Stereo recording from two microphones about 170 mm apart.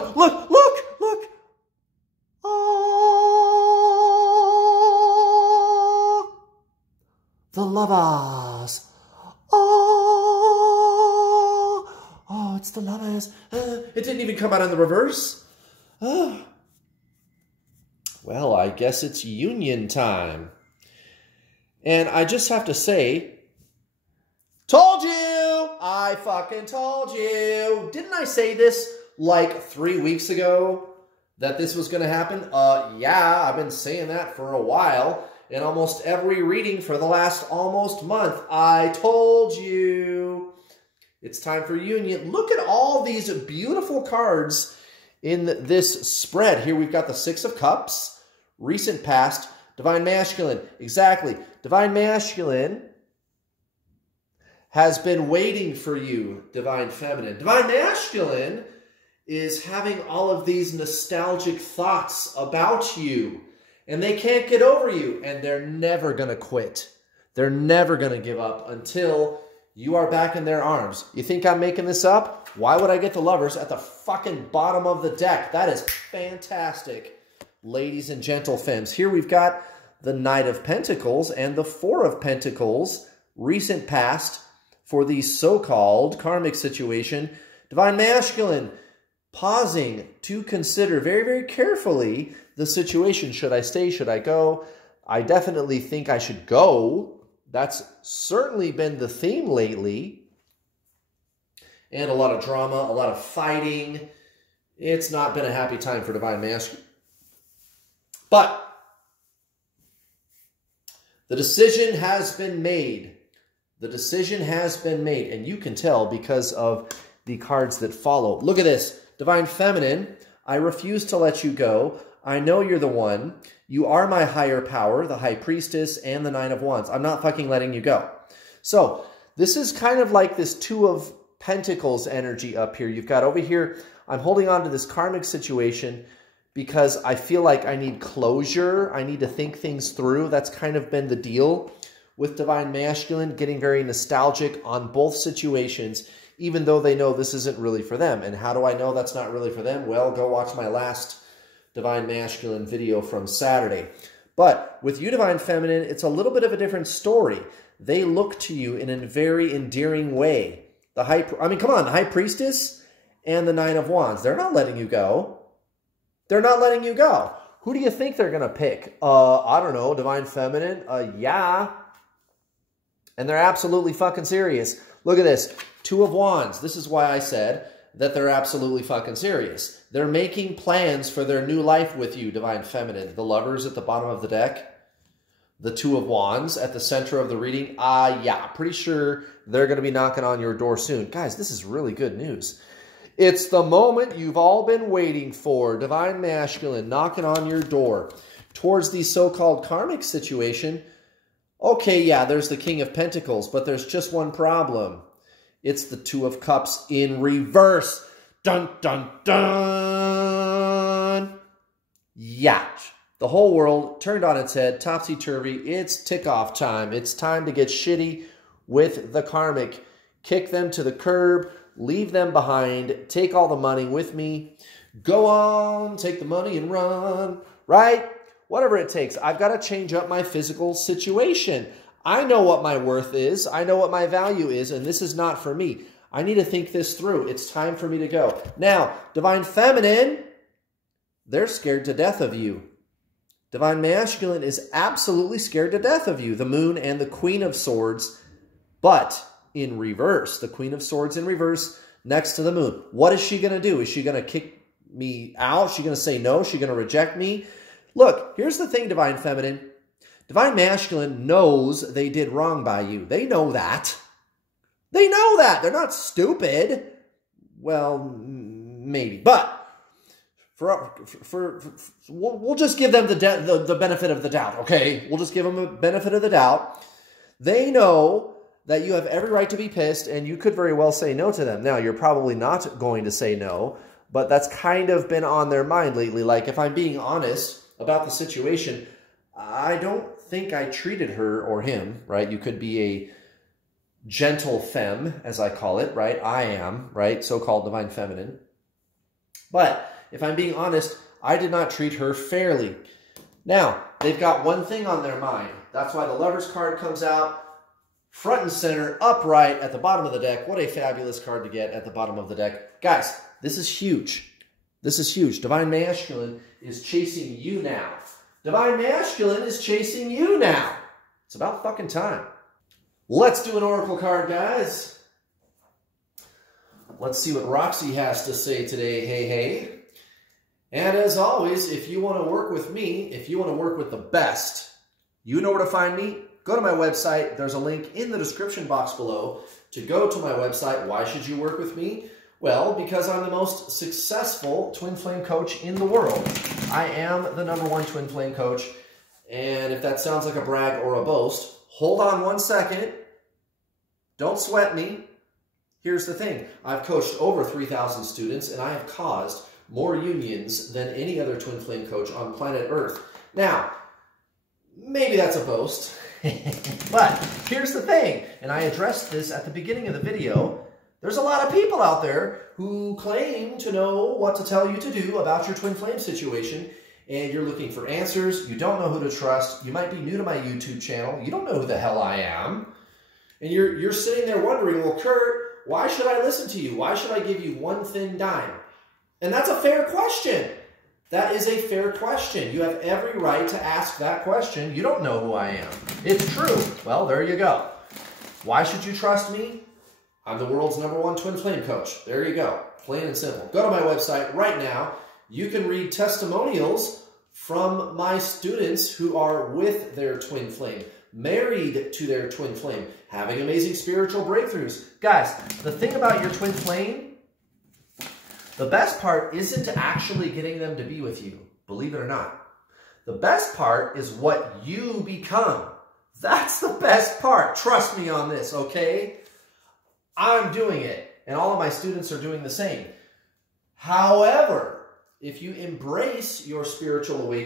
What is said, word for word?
Look, look, look. Oh, the lovers. Oh, oh, it's the lovers. Uh, it didn't even come out in the reverse. Oh. Well, I guess it's union time. And I just have to say, told you! I fucking told you! Didn't I say this like three weeks ago that this was going to happen? Uh, yeah, I've been saying that for a while. In almost every reading for the last almost month. I told you. It's time for union. Look at all these beautiful cards in this spread. Here we've got the Six of Cups, recent past, Divine Masculine. Exactly. Divine Masculine has been waiting for you, Divine Feminine. Divine Masculine is having all of these nostalgic thoughts about you, and they can't get over you, and they're never going to quit. They're never going to give up until you are back in their arms. You think I'm making this up? Why would I get the Lovers at the fucking bottom of the deck? That is fantastic, ladies and gentle femmes. Here we've got the Knight of Pentacles and the Four of Pentacles, recent past, for the so-called karmic situation. Divine Masculine, pausing to consider very, very carefully the situation. Should I stay? Should I go? I definitely think I should go. That's certainly been the theme lately. And a lot of drama, a lot of fighting. It's not been a happy time for Divine Masculine. But the decision has been made. The decision has been made. And you can tell because of the cards that follow. Look at this. Divine Feminine, I refuse to let you go. I know you're the one. You are my higher power, the High Priestess and the Nine of Wands. I'm not fucking letting you go. So this is kind of like this Two of Pentacles energy up here. You've got over here, I'm holding on to this karmic situation because I feel like I need closure. I need to think things through. That's kind of been the deal with Divine Masculine, getting very nostalgic on both situations, even though they know this isn't really for them. And how do I know that's not really for them? Well, go watch my last Divine Masculine video from Saturday. But with you, Divine Feminine, it's a little bit of a different story. They look to you in a very endearing way. The high, I mean, come on, the High Priestess and the Nine of Wands. They're not letting you go. They're not letting you go. Who do you think they're going to pick? Uh, I don't know, Divine Feminine? Uh, yeah. And they're absolutely fucking serious. Look at this. Two of Wands. This is why I said that they're absolutely fucking serious. They're making plans for their new life with you, Divine Feminine. The Lovers at the bottom of the deck. The Two of Wands at the center of the reading. Ah, uh, yeah. Pretty sure they're going to be knocking on your door soon. Guys, this is really good news. It's the moment you've all been waiting for. Divine Masculine knocking on your door towards the so-called karmic situation. Okay, yeah, there's the King of Pentacles, but there's just one problem. It's the Two of Cups in reverse. Dun, dun, dun. Yeah. The whole world turned on its head, topsy-turvy. It's tick-off time. It's time to get shitty with the karmic. kick them to the curb, leave them behind, take all the money with me, go on, take the money and run, right? Whatever it takes. I've got to change up my physical situation. I know what my worth is. I know what my value is, and this is not for me. I need to think this through. It's time for me to go. Now, Divine Feminine, they're scared to death of you. Divine Masculine is absolutely scared to death of you. The Moon and the Queen of Swords, but in reverse. The Queen of Swords in reverse next to the Moon. What is she going to do? Is she going to kick me out? Is she going to say no? Is she going to reject me? Look, here's the thing, Divine Feminine. Divine Masculine knows they did wrong by you. They know that. They know that. They're not stupid. Well, maybe. But for, for, for we'll, we'll just give them the, the, the benefit of the doubt, okay? We'll just give them a benefit of the doubt. They know that you have every right to be pissed, and you could very well say no to them. Now, you're probably not going to say no, but that's kind of been on their mind lately. Like, if I'm being honest about the situation, I don't think I treated her or him, right? You could be a gentle femme, as I call it, right? I am, right? So-called Divine Feminine. But if I'm being honest, I did not treat her fairly. Now, they've got one thing on their mind. That's why the Lover's card comes out front and center, upright at the bottom of the deck. What a fabulous card to get at the bottom of the deck. Guys, this is huge. This is huge. Divine Masculine is chasing you now. Divine Masculine is chasing you now. It's about fucking time. Let's do an oracle card, guys. Let's see what Roxy has to say today. Hey, hey. And as always, if you want to work with me, if you want to work with the best, you know where to find me. Go to my website. There's a link in the description box below to go to my website. Why should you work with me? Well, because I'm the most successful twin flame coach in the world. I am the number one twin flame coach. And if that sounds like a brag or a boast, hold on one second. Don't sweat me. Here's the thing. I've coached over three thousand students, and I have caused more unions than any other twin flame coach on planet Earth. Now, maybe that's a boast. But here's the thing, and I addressed this at the beginning of the video. There's a lot of people out there who claim to know what to tell you to do about your twin flame situation, and you're looking for answers. You don't know who to trust. You might be new to my YouTube channel. You don't know who the hell I am. And you're, you're sitting there wondering, well, Kurt, why should I listen to you? Why should I give you one thin dime? And that's a fair question. That is a fair question. You have every right to ask that question. You don't know who I am. It's true. Well, there you go. Why should you trust me? I'm the world's number one twin flame coach. There you go. Plain and simple. Go to my website right now. You can read testimonials from my students who are with their twin flame, married to their twin flame, having amazing spiritual breakthroughs. Guys, the thing about your twin flame, the best part isn't actually getting them to be with you, believe it or not. The best part is what you become. That's the best part. Trust me on this, okay? I'm doing it, and all of my students are doing the same. However, if you embrace your spiritual awakening,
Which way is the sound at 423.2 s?
15° right (ahead or behind).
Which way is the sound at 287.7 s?
40° left (ahead or behind).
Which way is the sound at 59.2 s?
45° left (ahead or behind).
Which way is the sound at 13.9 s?
20° left (ahead or behind).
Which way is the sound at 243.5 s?
15° left (ahead or behind).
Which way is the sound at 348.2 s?
10° right (ahead or behind).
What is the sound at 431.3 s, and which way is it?
Speech, 15° right (ahead or behind).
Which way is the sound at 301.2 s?
20° left (ahead or behind).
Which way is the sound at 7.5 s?
20° right (ahead or behind).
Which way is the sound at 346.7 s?
Centre (ahead or behind).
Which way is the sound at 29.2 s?
25° left (ahead or behind).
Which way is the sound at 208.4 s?
10° left (ahead or behind).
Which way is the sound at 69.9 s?
20° left (ahead or behind).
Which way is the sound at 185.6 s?
25° left (ahead or behind).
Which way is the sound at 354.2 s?
20° right (ahead or behind).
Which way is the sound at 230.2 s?
30° left (ahead or behind).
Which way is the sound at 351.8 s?
20° right (ahead or behind).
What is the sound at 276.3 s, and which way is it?
Speech, 20° left (ahead or behind).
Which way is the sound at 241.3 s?
15° left (ahead or behind).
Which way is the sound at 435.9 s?
40° right (ahead or behind).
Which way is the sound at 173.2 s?
5° left (ahead or behind).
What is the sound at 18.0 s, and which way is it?
Speech, 45° left (ahead or behind).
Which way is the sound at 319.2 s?
45° right (ahead or behind).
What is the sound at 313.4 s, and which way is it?
Speech, 10° left (ahead or behind).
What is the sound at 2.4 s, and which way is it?
Humming, 20° right (ahead or behind).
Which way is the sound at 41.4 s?
35° left (ahead or behind).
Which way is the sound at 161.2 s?
15° left (ahead or behind).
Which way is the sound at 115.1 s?
20° left (ahead or behind).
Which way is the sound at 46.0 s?
30° left (ahead or behind).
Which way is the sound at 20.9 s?
45° left (ahead or behind).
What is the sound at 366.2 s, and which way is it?
Speech, 5° right (ahead or behind).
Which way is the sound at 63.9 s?
35° left (ahead or behind).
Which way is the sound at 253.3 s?
20° left (ahead or behind).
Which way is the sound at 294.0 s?
10° left (ahead or behind).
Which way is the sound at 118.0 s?
30° left (ahead or behind).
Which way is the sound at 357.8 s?
40° right (ahead or behind).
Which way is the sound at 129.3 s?
25° left (ahead or behind).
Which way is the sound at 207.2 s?
15° left (ahead or behind).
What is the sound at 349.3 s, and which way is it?
Speech, 35° right (ahead or behind).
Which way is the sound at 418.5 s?
5° right (ahead or behind).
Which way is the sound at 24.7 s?
20° left (ahead or behind).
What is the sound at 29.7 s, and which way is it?
Speech, 35° left (ahead or behind).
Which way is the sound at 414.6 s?
5° right (ahead or behind).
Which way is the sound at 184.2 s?
25° left (ahead or behind).